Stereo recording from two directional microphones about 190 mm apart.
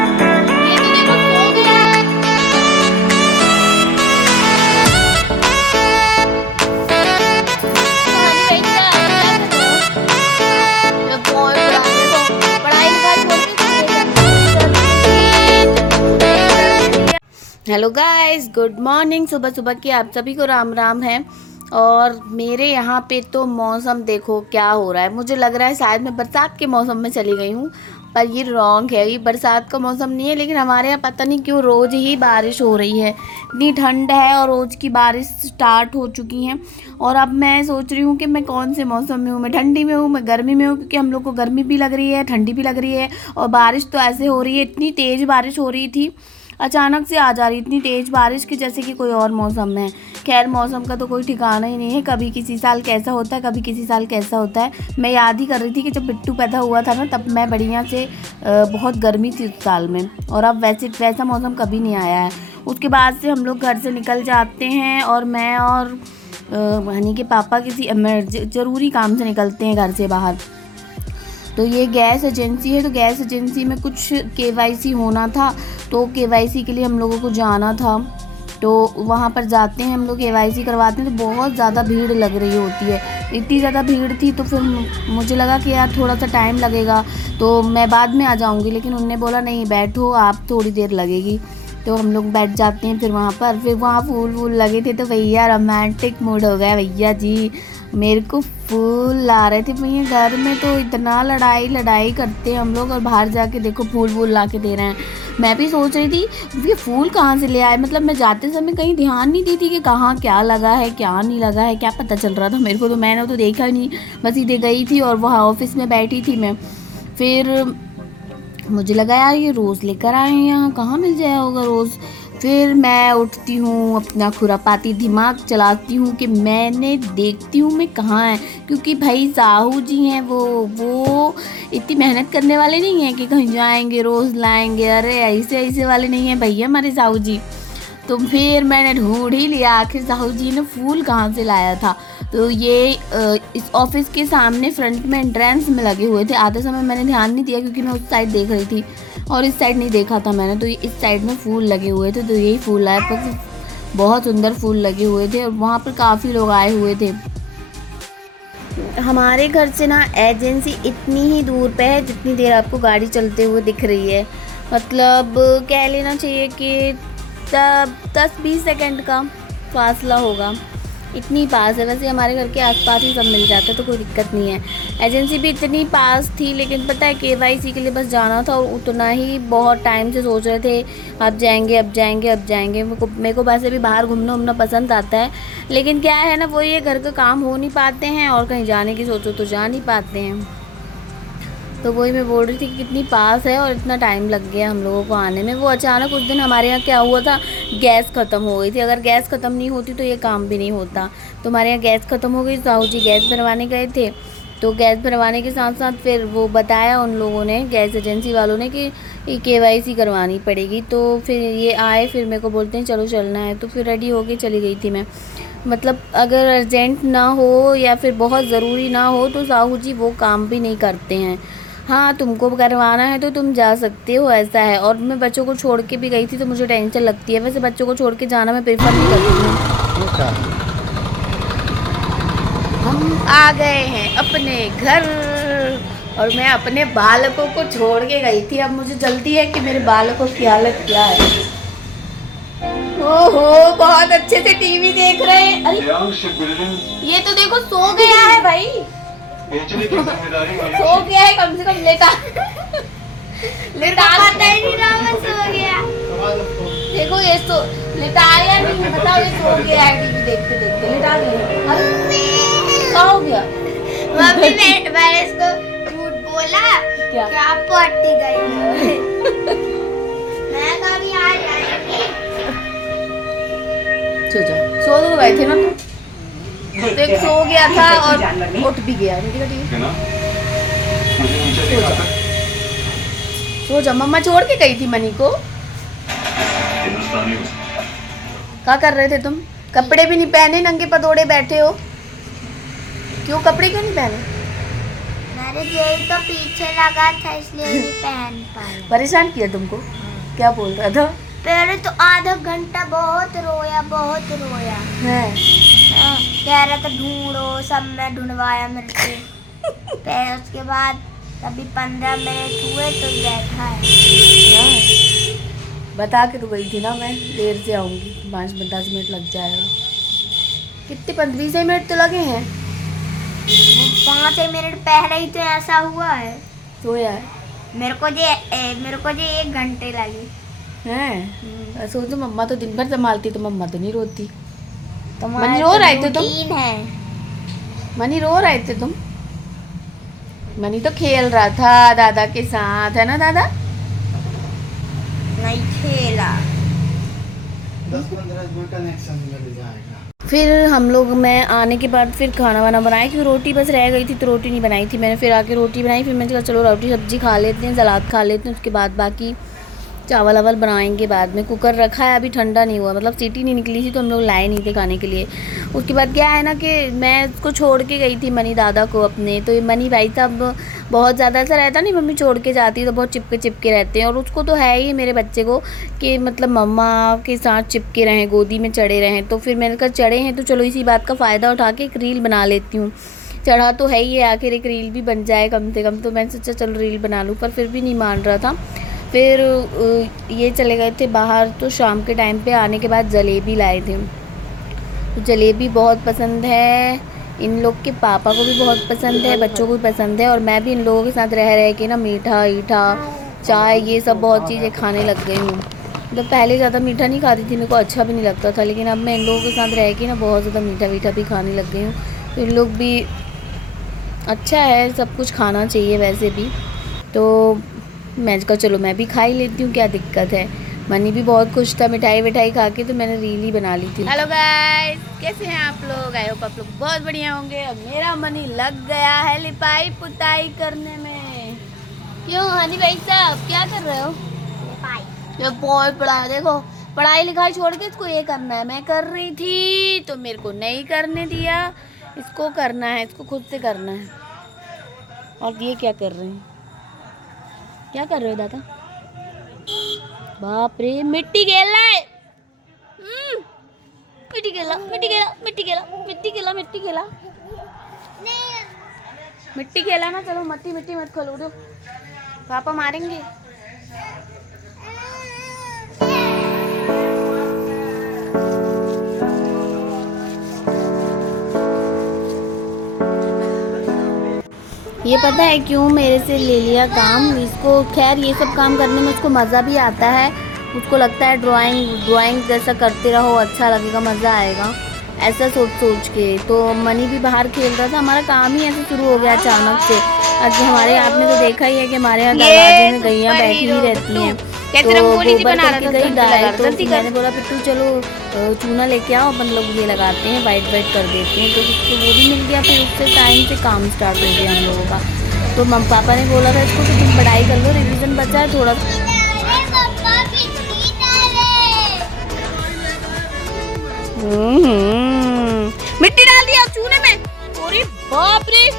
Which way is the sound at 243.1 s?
15° left (ahead or behind).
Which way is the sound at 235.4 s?
Centre (ahead or behind).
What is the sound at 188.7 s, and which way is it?
A woman's voice, 30° left (ahead or behind).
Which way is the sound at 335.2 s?
20° left (ahead or behind).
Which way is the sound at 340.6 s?
Centre (ahead or behind).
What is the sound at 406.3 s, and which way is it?
A woman's voice, 25° left (ahead or behind).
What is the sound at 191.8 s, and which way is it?
A woman's voice, 20° left (ahead or behind).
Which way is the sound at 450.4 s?
30° right (ahead or behind).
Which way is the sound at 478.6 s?
30° left (ahead or behind).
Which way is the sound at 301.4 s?
5° left (ahead or behind).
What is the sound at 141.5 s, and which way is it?
A woman's voice, 20° left (ahead or behind).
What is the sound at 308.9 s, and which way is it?
A woman's voice, 10° right (ahead or behind).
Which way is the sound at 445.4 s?
40° right (ahead or behind).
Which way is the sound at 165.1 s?
20° left (ahead or behind).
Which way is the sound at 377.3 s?
30° left (ahead or behind).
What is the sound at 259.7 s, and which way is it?
A child's voice, 25° left (ahead or behind).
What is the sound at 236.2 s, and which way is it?
A woman's voice, 5° left (ahead or behind).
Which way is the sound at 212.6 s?
25° left (ahead or behind).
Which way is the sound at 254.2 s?
10° right (ahead or behind).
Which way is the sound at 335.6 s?
Centre (ahead or behind).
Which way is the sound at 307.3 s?
15° left (ahead or behind).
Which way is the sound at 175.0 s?
25° left (ahead or behind).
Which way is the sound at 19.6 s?
25° left (ahead or behind).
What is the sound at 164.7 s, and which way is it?
A woman's voice, 20° left (ahead or behind).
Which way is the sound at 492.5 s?
5° right (ahead or behind).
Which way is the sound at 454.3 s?
30° right (ahead or behind).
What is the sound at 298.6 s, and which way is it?
A woman's voice, 15° right (ahead or behind).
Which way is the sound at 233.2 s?
5° right (ahead or behind).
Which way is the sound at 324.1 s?
10° left (ahead or behind).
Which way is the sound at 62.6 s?
5° left (ahead or behind).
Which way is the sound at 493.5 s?
5° right (ahead or behind).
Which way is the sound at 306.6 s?
10° left (ahead or behind).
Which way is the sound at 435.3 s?
20° left (ahead or behind).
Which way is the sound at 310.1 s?
10° left (ahead or behind).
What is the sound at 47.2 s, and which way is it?
A woman's voice, 10° left (ahead or behind).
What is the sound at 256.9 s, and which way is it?
A child's voice, 20° left (ahead or behind).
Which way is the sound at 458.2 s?
55° right (ahead or behind).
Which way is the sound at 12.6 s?
20° left (ahead or behind).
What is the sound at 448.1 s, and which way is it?
A woman's voice, 35° right (ahead or behind).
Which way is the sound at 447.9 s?
35° right (ahead or behind).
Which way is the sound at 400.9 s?
20° left (ahead or behind).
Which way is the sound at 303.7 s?
10° left (ahead or behind).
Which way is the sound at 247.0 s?
20° left (ahead or behind).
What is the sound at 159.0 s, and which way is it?
A woman's voice, 35° left (ahead or behind).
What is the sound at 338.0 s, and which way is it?
A woman's voice, 5° right (ahead or behind).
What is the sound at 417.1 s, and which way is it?
A woman's voice, 20° left (ahead or behind).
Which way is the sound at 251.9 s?
25° left (ahead or behind).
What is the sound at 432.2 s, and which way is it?
A woman's voice, 20° left (ahead or behind).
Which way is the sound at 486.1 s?
25° left (ahead or behind).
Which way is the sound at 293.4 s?
15° right (ahead or behind).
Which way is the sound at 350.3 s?
40° left (ahead or behind).